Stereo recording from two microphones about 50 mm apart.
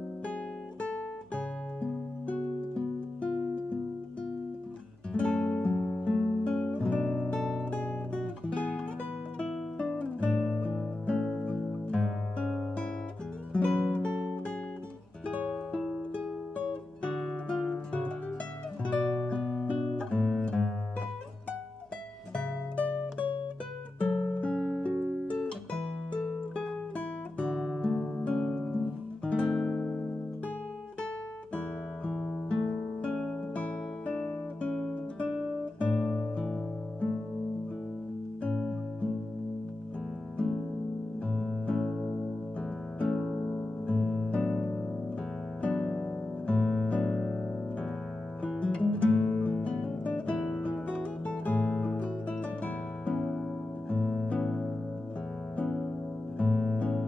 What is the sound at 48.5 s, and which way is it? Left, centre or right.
Music, centre.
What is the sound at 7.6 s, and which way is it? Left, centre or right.
Music, left.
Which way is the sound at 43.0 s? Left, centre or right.
Centre.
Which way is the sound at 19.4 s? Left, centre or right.
Centre.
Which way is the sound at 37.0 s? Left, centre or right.
Left.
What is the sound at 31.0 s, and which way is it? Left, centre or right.
Guitar, left.